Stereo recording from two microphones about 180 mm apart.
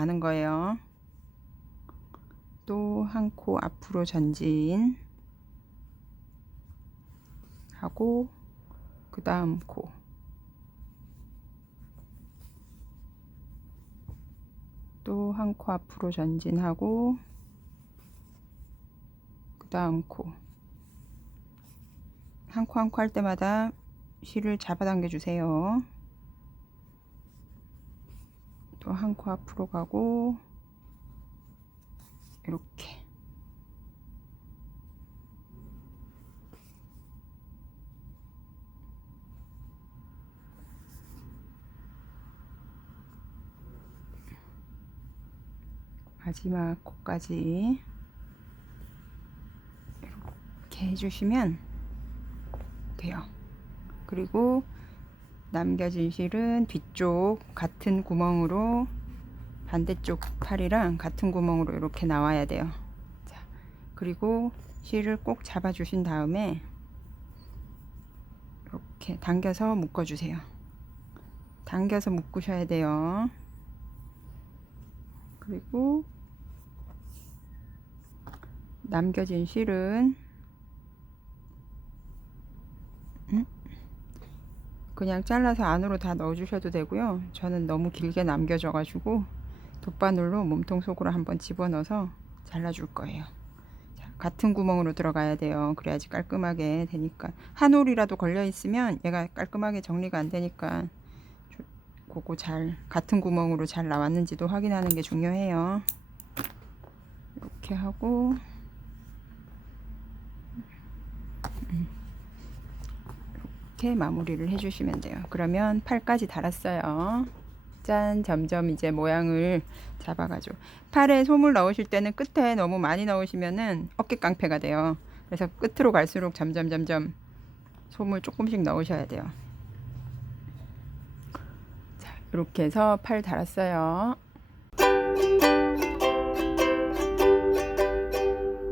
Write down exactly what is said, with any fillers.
하는 거예요. 또 한 코 앞으로 전진 하고 그 다음 코 또 한 코 앞으로 전진하고 그 다음 코 한 코 한 코 할 때마다 실을 잡아당겨 주세요. 또 한 코 앞으로 가고 이렇게 마지막 코까지 이렇게 해주시면 돼요. 그리고 남겨진 실은 뒤쪽 같은 구멍으로 반대쪽 팔이랑 같은 구멍으로 이렇게 나와야 돼요. 자, 그리고 실을 꼭 잡아 주신 다음에 이렇게 당겨서 묶어 주세요. 당겨서 묶으셔야 돼요. 그리고 남겨진 실은 음? 그냥 잘라서 안으로 다 넣어 주셔도 되고요. 저는 너무 길게 남겨져 가지고 돗바늘로 몸통 속으로 한번 집어넣어서 잘라줄 거예요. 자, 같은 구멍으로 들어가야 돼요. 그래야지 깔끔하게 되니까. 한 올이라도 걸려 있으면 얘가 깔끔하게 정리가 안 되니까 그거 잘 같은 구멍으로 잘 나왔는지도 확인하는 게 중요해요. 이렇게 하고 이렇게 마무리를 해주시면 돼요. 그러면 팔까지 달았어요. 짠! 점점 이제 모양을 잡아가지고 팔에 솜을 넣으실 때는 끝에 너무 많이 넣으시면은 어깨 깡패가 돼요. 그래서 끝으로 갈수록 점점 점점 솜을 조금씩 넣으셔야 돼요. 자, 이렇게 해서 팔 달았어요.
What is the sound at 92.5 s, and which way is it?
Speech, 5° right (ahead or behind).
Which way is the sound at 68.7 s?
5° right (ahead or behind).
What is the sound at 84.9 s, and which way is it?
Speech, centre (ahead or behind).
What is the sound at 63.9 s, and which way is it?
Speech, 5° right (ahead or behind).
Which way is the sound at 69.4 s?
5° right (ahead or behind).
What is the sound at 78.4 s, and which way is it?
Speech, 10° right (ahead or behind).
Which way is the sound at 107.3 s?
10° right (ahead or behind).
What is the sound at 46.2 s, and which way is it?
Speech, 5° left (ahead or behind).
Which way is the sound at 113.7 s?
5° right (ahead or behind).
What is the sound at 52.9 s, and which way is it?
A woman's voice, centre (ahead or behind).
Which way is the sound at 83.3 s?
10° right (ahead or behind).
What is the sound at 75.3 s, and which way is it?
Speech, 10° right (ahead or behind).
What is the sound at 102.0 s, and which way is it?
Speech, 5° right (ahead or behind).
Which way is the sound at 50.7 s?
Centre (ahead or behind).